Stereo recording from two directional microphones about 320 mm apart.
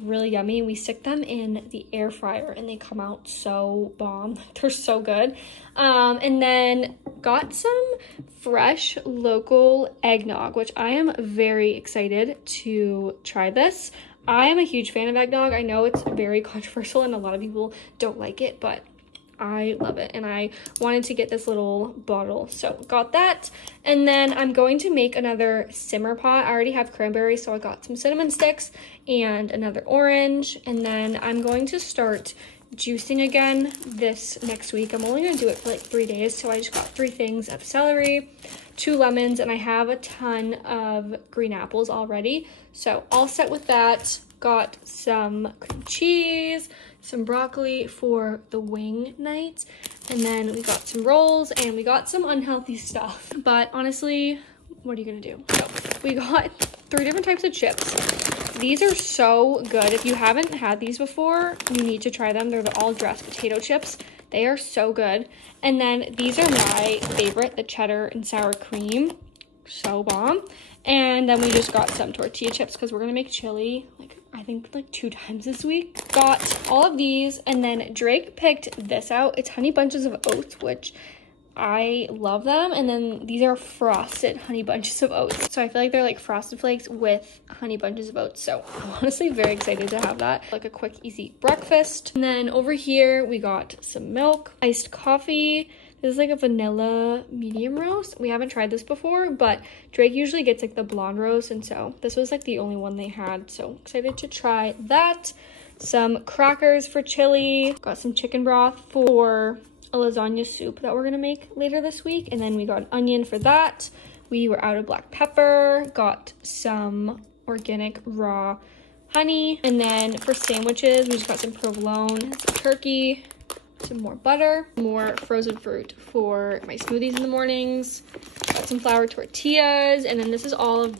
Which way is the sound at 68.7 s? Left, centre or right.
Centre.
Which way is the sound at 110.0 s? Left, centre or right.
Centre.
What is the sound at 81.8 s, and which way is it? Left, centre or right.
A woman's voice, centre.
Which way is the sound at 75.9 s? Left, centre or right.
Centre.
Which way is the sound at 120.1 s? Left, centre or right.
Centre.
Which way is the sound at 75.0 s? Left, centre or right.
Left.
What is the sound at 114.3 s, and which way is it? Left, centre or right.
A woman's voice, centre.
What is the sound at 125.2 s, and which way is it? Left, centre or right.
Speech, right.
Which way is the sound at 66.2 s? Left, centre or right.
Centre.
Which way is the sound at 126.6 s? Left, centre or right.
Centre.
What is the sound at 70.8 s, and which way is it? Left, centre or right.
A woman's voice, centre.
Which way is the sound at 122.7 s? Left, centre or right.
Centre.